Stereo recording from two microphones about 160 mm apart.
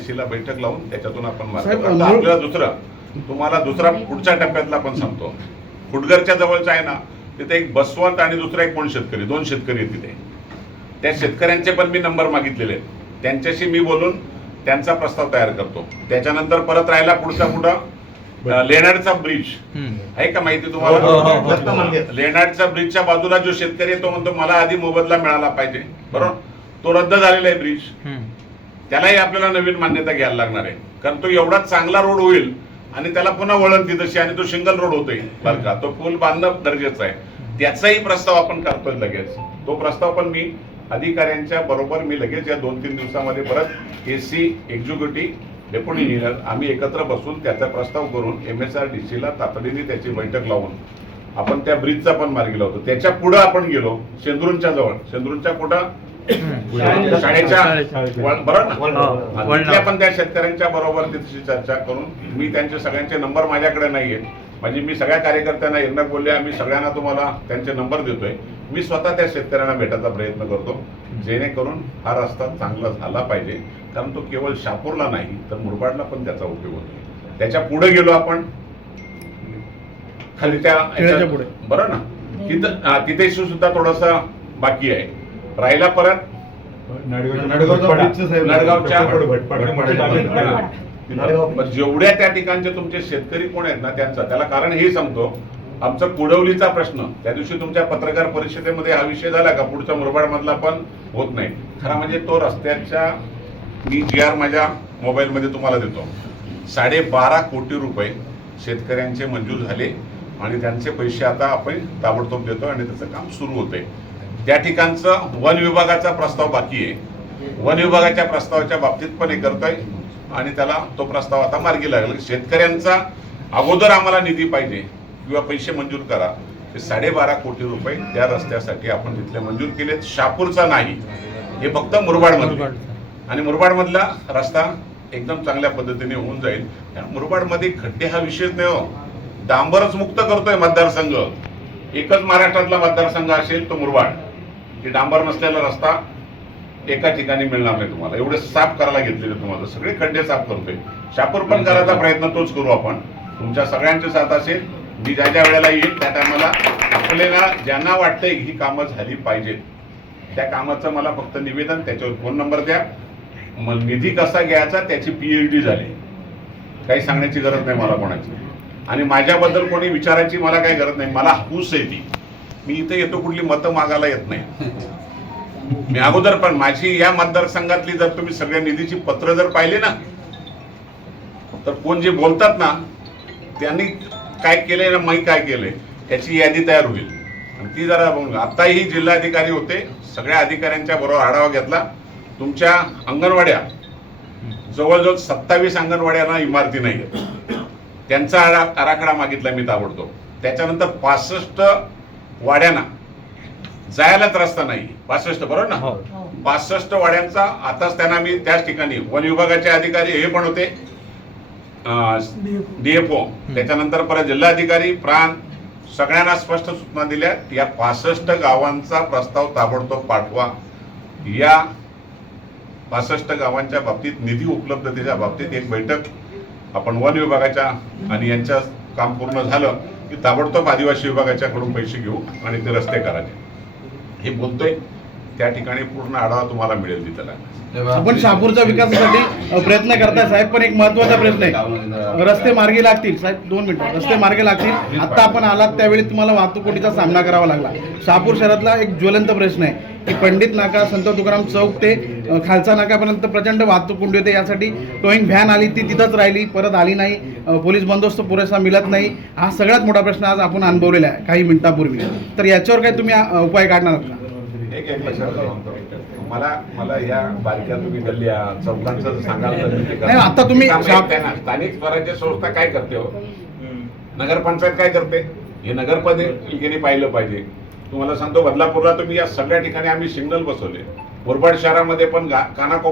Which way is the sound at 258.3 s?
90° right.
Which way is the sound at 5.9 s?
Centre (ahead or behind).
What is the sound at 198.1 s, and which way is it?
A man's voice, centre (ahead or behind).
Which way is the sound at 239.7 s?
90° right.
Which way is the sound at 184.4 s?
Centre (ahead or behind).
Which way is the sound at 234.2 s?
Centre (ahead or behind).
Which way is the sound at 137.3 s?
Centre (ahead or behind).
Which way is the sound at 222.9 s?
Centre (ahead or behind).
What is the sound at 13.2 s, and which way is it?
A man's voice, centre (ahead or behind).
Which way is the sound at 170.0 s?
25° right (ahead or behind).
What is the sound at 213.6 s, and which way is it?
A man's voice, centre (ahead or behind).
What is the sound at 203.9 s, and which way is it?
A man's voice, centre (ahead or behind).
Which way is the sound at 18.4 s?
5° left (ahead or behind).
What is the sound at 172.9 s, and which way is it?
A man's voice, 5° left (ahead or behind).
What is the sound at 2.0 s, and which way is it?
A man's voice, centre (ahead or behind).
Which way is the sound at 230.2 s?
Centre (ahead or behind).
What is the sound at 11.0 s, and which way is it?
A man's voice, centre (ahead or behind).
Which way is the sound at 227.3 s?
Centre (ahead or behind).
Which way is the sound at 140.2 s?
Centre (ahead or behind).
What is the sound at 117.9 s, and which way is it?
A man's voice, centre (ahead or behind).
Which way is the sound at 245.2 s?
90° right.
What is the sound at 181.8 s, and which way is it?
A man's voice, 5° left (ahead or behind).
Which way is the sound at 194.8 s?
Centre (ahead or behind).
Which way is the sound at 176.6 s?
5° left (ahead or behind).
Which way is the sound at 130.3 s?
Centre (ahead or behind).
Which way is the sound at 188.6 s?
Centre (ahead or behind).